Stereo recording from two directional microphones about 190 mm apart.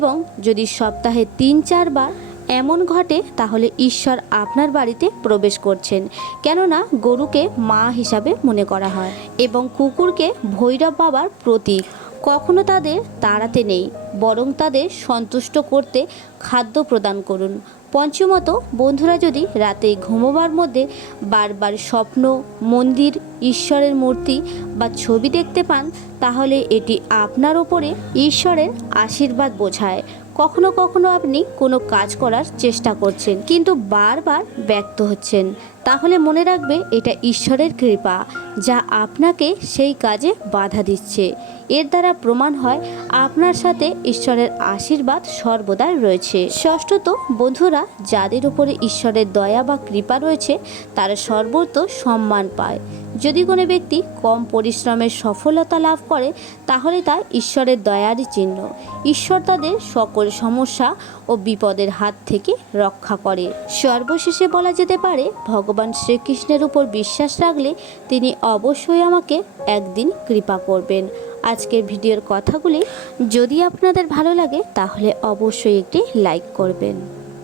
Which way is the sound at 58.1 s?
35° right (ahead or behind).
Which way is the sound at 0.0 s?
40° right (ahead or behind).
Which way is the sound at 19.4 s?
45° right (ahead or behind).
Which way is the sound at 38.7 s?
45° right (ahead or behind).